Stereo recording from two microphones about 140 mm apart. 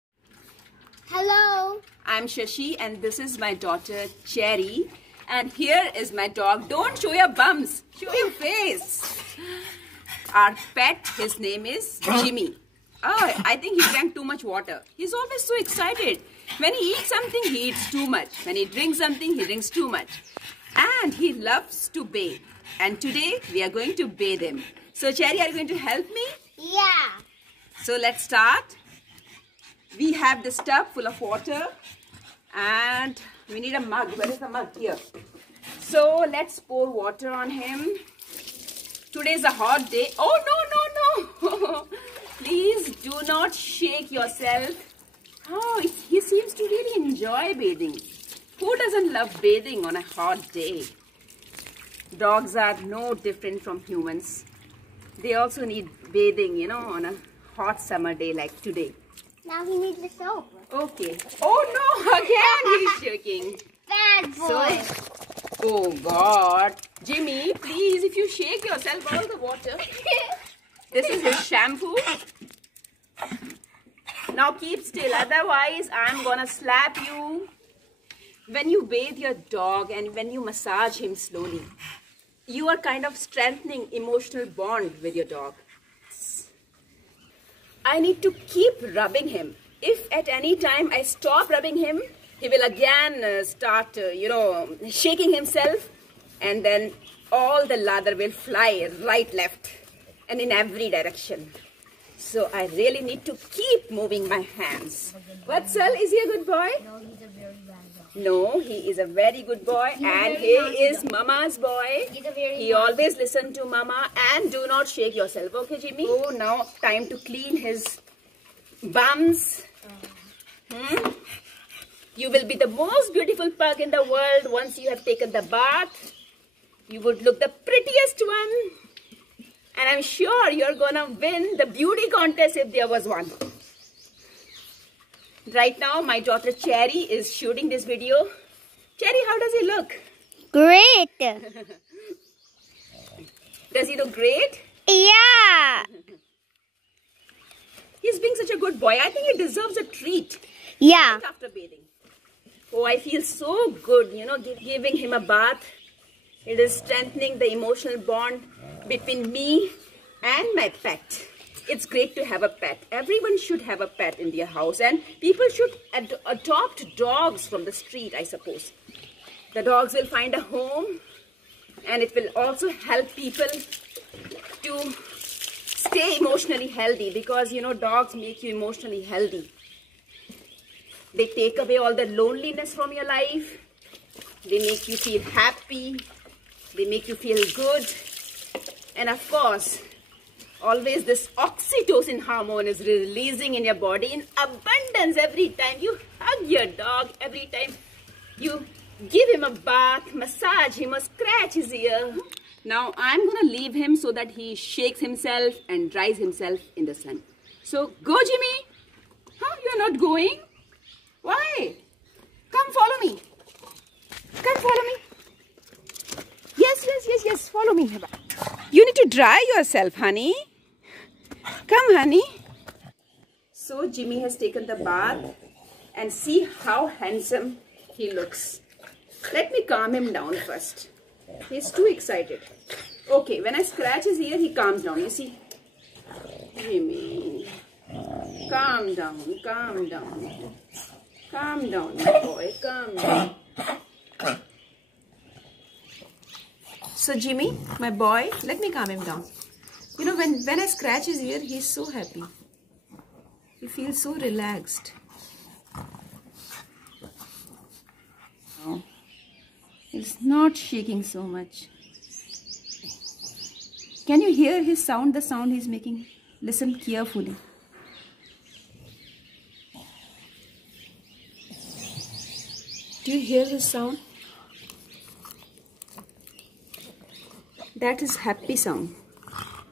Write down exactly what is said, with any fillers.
Hello. I'm Shashi and this is my daughter Cherry. And here is my dog. Don't show your bums. Show your face. Our pet, his name is Jimmy. Oh, I think he drank too much water. He's always so excited. When he eats something, he eats too much. When he drinks something, he drinks too much. And he loves to bathe. And today, we are going to bathe him. So, Cherry, are you going to help me? Yeah. So, let's start. We have this tub full of water. And we need a mug. Where is the mug? Here. So, let's pour water on him. Today is a hot day. Oh, no, no, no. Please do not shake yourself. Oh, he seems to really enjoy bathing. Who doesn't love bathing on a hot day? Dogs are no different from humans. They also need bathing, you know, on a hot summer day like today. Now he needs the soap. Okay. Oh no, again he's shaking. Bad boy. So, oh God. Jimmy, please, if you shake yourself, all the water. This is his shampoo. Now keep still, otherwise I'm gonna slap you. When you bathe your dog and when you massage him slowly, you are kind of strengthening emotional bond with your dog. I need to keep rubbing him. If at any time I stop rubbing him, he will again uh, start, uh, you know, shaking himself, and then all the lather will fly right, left, and in every direction. So I really need to keep moving my hands. Vatsal, is he a good boy? No, he's a very bad boy. No, he is a very good boy, he's and he is Mama's boy. He's a very he always listens to Mama, and do not shake yourself. Okay, Jimmy? Oh, now time to clean his bums. Hmm? You will be the most beautiful pug in the world once you have taken the bath. You would look the prettiest one. And I'm sure you're gonna win the beauty contest if there was one. Right now, my daughter Cherry is shooting this video. Cherry, how does he look? Great. Does he look great? Yeah. He's being such a good boy. I think he deserves a treat. Yeah. Right after bathing. Oh, I feel so good, you know, giving him a bath. It is strengthening the emotional bond between me and my pet. It's great to have a pet. Everyone should have a pet in their house, and people should ad adopt dogs from the street, I suppose. The dogs will find a home, and it will also help people to stay emotionally healthy, because, you know, dogs make you emotionally healthy. They take away all the loneliness from your life. They make you feel happy. They make you feel good. And of course, always this oxytocin hormone is releasing in your body in abundance every time you hug your dog, every time you give him a bath, massage him, or scratch his ear. Now I'm going to leave him so that he shakes himself and dries himself in the sun. So go, Jimmy. Huh? You're not going? Why? Come follow me. Come follow me. Yes, yes, yes, yes. Follow me. You need to dry yourself, honey. Come, honey. So Jimmy has taken the bath, and see how handsome he looks. Let me calm him down first. He's too excited. Okay, when I scratch his ear, he calms down. You see? Jimmy. Calm down, calm down. Calm down, my boy. Calm down. So Jimmy, my boy, let me calm him down. You know, when, when I scratch his ear, he's so happy. He feels so relaxed. Oh, he's not shaking so much. Can you hear his sound, the sound he's making? Listen carefully. Do you hear his sound? That is happy sound.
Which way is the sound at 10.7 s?
Centre (ahead or behind).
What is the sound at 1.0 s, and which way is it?
Child singing, 25° left (ahead or behind).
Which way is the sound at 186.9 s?
10° left (ahead or behind).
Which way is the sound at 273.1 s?
15° right (ahead or behind).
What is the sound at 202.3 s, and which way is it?
A woman's voice, centre (ahead or behind).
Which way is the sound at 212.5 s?
25° left (ahead or behind).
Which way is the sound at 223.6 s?
10° left (ahead or behind).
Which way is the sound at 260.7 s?
5° left (ahead or behind).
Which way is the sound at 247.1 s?
Centre (ahead or behind).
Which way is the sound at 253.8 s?
Centre (ahead or behind).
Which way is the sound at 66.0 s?
30° left (ahead or behind).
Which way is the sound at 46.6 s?
15° left (ahead or behind).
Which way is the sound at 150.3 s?
10° right (ahead or behind).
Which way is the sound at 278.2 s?
5° right (ahead or behind).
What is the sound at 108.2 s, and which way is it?
Speech, 20° left (ahead or behind).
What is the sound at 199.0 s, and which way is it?
A woman's voice, 10° left (ahead or behind).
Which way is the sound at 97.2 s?
20° left (ahead or behind).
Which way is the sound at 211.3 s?
5° left (ahead or behind).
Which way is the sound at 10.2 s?
5° right (ahead or behind).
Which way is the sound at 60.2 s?
15° left (ahead or behind).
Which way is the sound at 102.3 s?
Centre (ahead or behind).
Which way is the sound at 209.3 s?
15° right (ahead or behind).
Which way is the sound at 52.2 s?
15° left (ahead or behind).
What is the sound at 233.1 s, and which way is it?
A woman's voice, 10° left (ahead or behind).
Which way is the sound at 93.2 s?
10° left (ahead or behind).